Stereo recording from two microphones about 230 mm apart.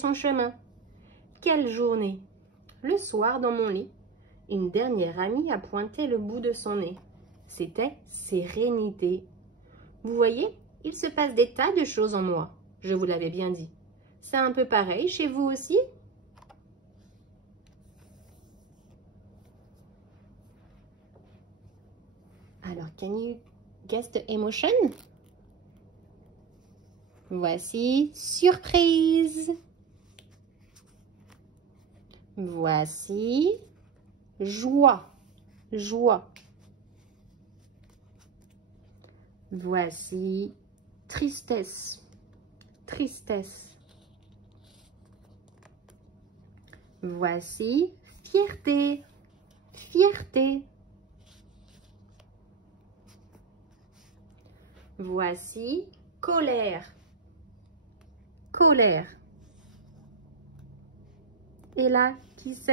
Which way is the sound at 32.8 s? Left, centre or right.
Centre.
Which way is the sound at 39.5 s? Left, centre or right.
Right.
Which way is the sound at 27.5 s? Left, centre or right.
Centre.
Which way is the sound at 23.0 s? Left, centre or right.
Centre.